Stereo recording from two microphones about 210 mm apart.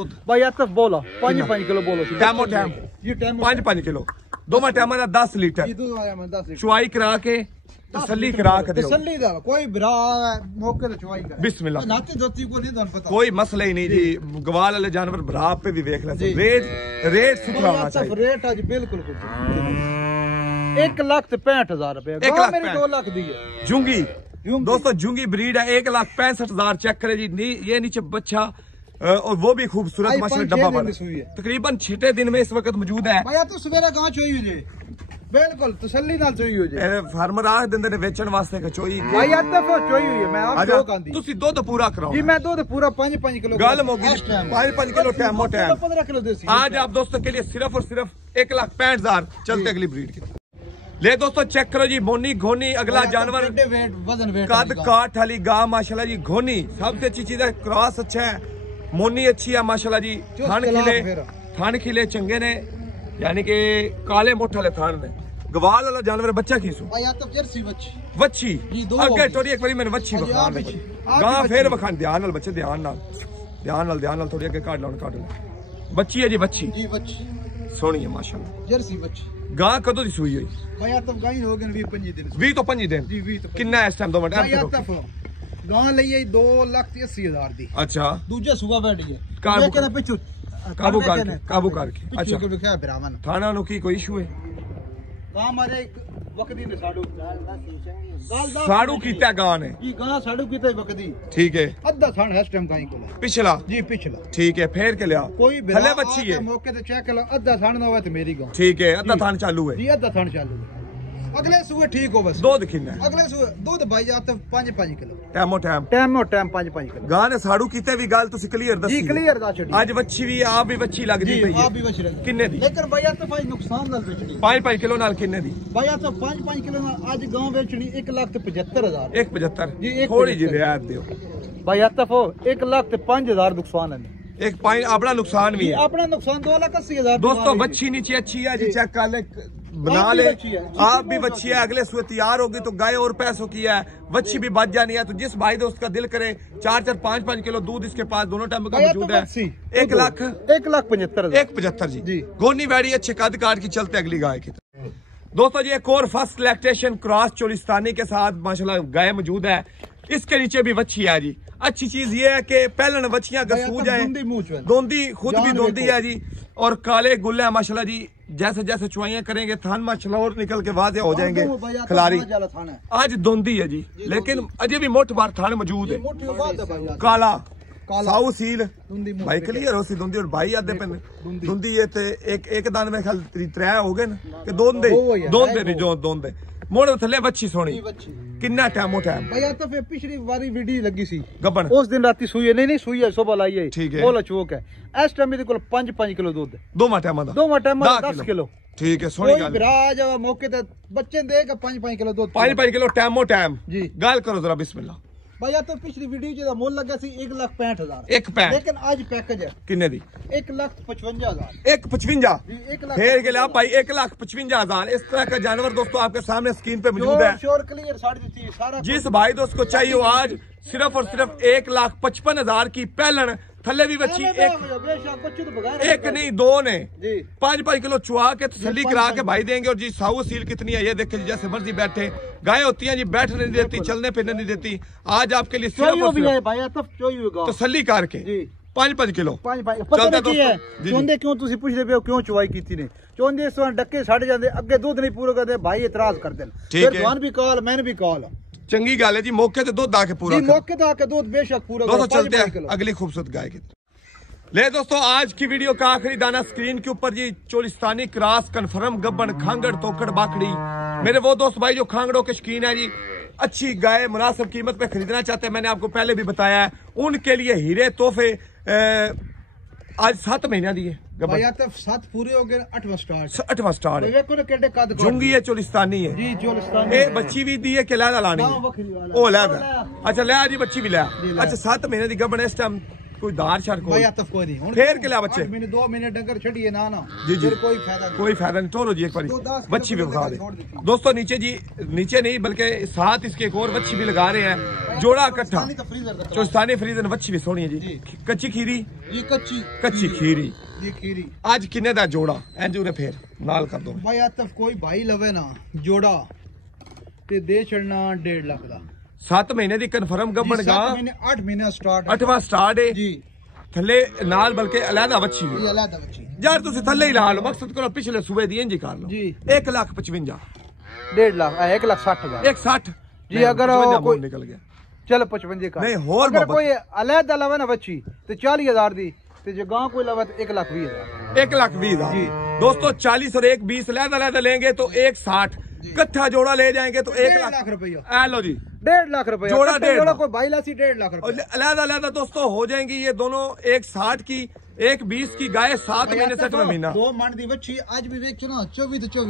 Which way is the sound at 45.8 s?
45° right (ahead or behind).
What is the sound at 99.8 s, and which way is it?
A man's voice, 25° left (ahead or behind).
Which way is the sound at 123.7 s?
15° right (ahead or behind).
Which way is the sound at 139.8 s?
15° right (ahead or behind).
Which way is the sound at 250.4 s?
50° right (ahead or behind).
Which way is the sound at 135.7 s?
35° right (ahead or behind).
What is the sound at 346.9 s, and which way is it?
A man's voice, 40° left (ahead or behind).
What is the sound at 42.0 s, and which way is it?
Speech, 5° left (ahead or behind).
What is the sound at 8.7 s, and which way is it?
A man's voice, 50° right (ahead or behind).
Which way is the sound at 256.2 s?
10° right (ahead or behind).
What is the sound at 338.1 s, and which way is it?
A man's voice, 10° right (ahead or behind).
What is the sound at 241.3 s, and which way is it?
Speech, 20° right (ahead or behind).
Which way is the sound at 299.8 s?
10° right (ahead or behind).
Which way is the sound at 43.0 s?
35° left (ahead or behind).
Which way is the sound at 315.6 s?
25° left (ahead or behind).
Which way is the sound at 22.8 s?
25° right (ahead or behind).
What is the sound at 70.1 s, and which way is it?
A man's voice, 30° left (ahead or behind).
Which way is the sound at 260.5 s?
15° left (ahead or behind).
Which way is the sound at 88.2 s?
30° left (ahead or behind).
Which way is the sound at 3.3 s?
10° right (ahead or behind).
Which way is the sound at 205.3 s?
35° right (ahead or behind).